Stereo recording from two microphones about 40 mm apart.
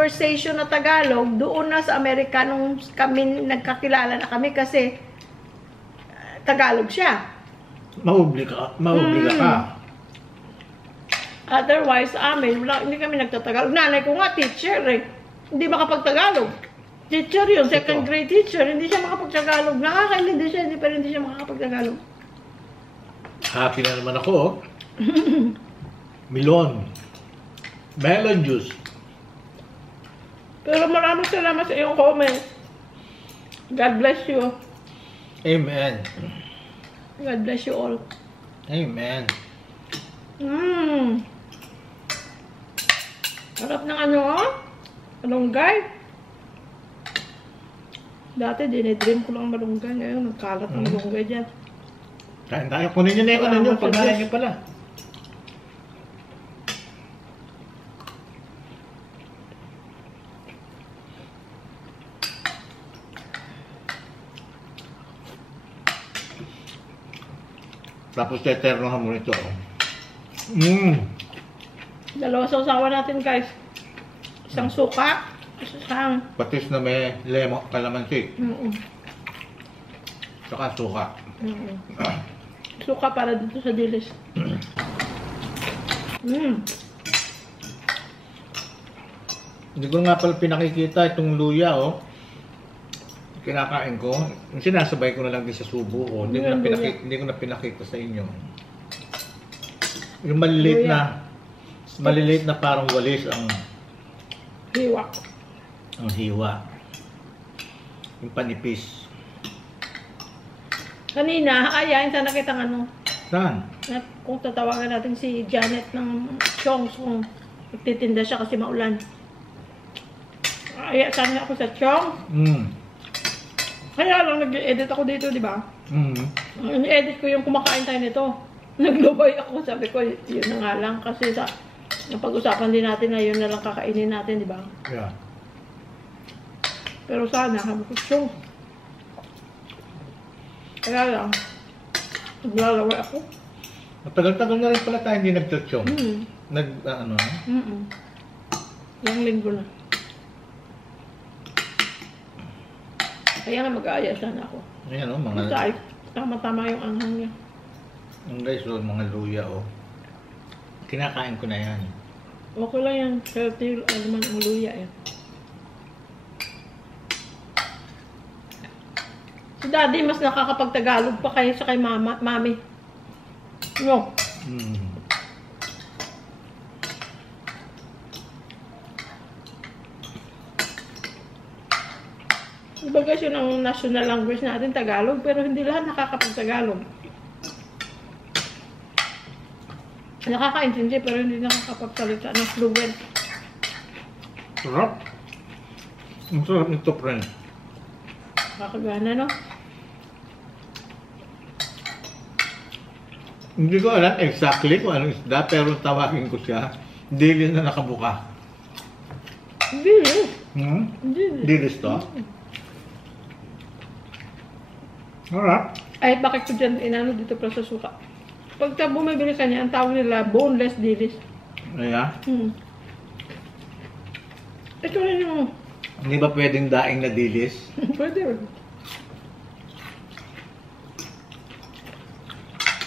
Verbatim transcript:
conversation na Tagalog, doon na sa Amerikanong kami, nagkakilala na kami kasi uh, Tagalog siya. Maubliga, maubliga hmm. ka. Otherwise, amin, wala, hindi kami nagtatagalog. Nanay ko nga, teacher eh. Hindi makapagtagalog. Teacher yun, second grade teacher, hindi siya makapagtagalog. Nakakaintindi siya, hindi, pero hindi siya makakapagtagalog. Happy na naman ako. Melon. Melon juice. Pero maraming salamat sa iyong comment. God bless you. Amen. God bless you all. Amen. Mmm. Harap ng ano, malunggay. Dati, dinidream ko lang malunggay. Ngayon, nagkalat ng mm. malunggay dyan. Kain tayo. Kunin nyo na yung kunin nyo. Pagkain nyo pala. Tapos teternohan mo ito. Mmm. Dalawa sausawan natin, guys. Isang suka. Isang patis na may lemon, kalamansi. Mm-mm. Saka suka. Mm-mm. Ah. Suka para dito sa dilis. Mmm. Hindi ko nga pala pinakikita itong luya, oh. Kinakain ko. Sinasabay ko na lang din sa subo ko. Hindi, ko na, pinakita, hindi ko na pinakita sa inyo. Yung maliliit na, maliliit na parang walis ang hiwa. Ang hiwa. Yung panipis. Kanina, ayayin sana kitang ano. Saan? Kung tatawagan natin si Janet ng Chong's kung magtitinda siya kasi maulan. Ayayin sana ako sa Chong's. Mm. Kaya lang nag-edit ako dito, di ba? Mm-hmm. Nag-edit ko yung kumakain tayo nito. Naglubay ako, sabi ko, yun na nga lang. Kasi sa napag-usapan din natin na yun na lang kakainin natin, di ba? Yeah. Pero sana, sabi ko, so. Kaya lang, naglalaway ako. Matagal-tagal na rin pala tayo hindi nag-tutsong. Mm-hmm. Nag, uh, ano? Mm-hmm. Ilang linggo na. Kaya nga mag-aaya sana ako. Ayan o, mga... Tama-tama yung anghang niya. Ang guys, o, mga luya o. Kinakain ko na yan. Okay lang yan. Healthy, ano man ang luya yan. Si Daddy mas nakakapagtagalog pa kayo sa kay mama, mami. No? Hmm. Diba guys, yun ang national language natin, Tagalog, pero hindi lahat nakakapag-Tagalog. Nakakaintindi, pero hindi nakakapagsalita ng fluent. Sarap. Ang sarap nito, friend. Nakakagana, no? Hindi ko alam exactly kung anong isda, pero tawagin ko siya. Dilis na nakabuka. Dilis? Hmm? Dilis. Dilis to? Hmm. Alright. Ay, bakit ko dyan inano dito para sa suka? Pag bumibili ka niya, ang tawag nila boneless dilis. Ayan? Hmm. Ito rin yung... Hindi ba pwedeng daing na dilis? Pwede.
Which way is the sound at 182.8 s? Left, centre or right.
Centre.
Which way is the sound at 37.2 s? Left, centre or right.
Centre.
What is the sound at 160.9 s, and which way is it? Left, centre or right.
Speech, centre.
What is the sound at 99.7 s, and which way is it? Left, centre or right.
Cutlery, centre.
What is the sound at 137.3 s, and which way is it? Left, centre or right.
Speech, centre.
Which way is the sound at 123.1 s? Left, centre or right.
Centre.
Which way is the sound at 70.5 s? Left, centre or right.
Centre.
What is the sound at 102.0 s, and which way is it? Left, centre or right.
A woman's voice, centre.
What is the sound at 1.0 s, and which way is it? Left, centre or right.
A woman's voice, centre.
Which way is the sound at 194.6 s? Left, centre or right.
Centre.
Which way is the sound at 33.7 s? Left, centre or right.
Centre.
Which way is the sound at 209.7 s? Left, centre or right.
Centre.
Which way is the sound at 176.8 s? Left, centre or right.
Centre.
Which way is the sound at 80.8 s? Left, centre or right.
Centre.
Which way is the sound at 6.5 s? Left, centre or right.
Left.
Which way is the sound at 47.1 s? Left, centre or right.
Centre.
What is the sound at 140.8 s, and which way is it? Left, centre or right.
Speech, centre.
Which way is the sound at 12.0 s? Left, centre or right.
Centre.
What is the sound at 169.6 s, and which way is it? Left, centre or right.
A woman's voice, centre.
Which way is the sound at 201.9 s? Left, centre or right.
Centre.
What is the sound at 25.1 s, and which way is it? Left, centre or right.
Speech, centre.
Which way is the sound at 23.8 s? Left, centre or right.
Centre.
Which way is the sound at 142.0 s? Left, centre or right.
Centre.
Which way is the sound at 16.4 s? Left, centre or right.
Centre.